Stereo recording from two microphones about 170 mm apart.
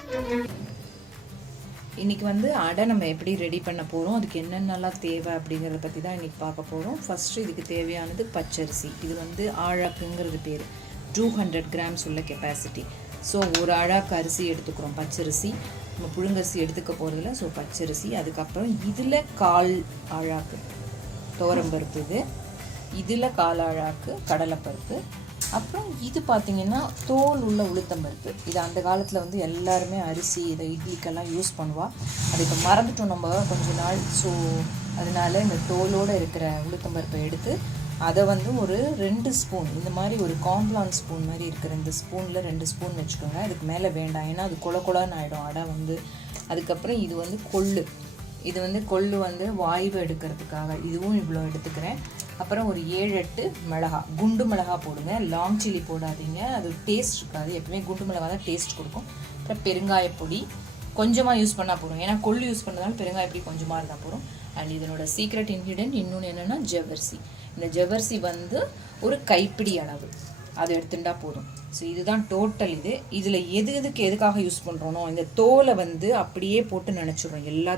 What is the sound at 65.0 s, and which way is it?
A woman's voice, 30° right (ahead or behind).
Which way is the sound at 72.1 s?
35° right (ahead or behind).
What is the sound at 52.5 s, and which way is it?
Speech, 20° right (ahead or behind).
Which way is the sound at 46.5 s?
30° right (ahead or behind).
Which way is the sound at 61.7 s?
35° right (ahead or behind).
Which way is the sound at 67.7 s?
30° right (ahead or behind).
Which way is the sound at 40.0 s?
20° right (ahead or behind).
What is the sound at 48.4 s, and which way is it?
Speech, 20° right (ahead or behind).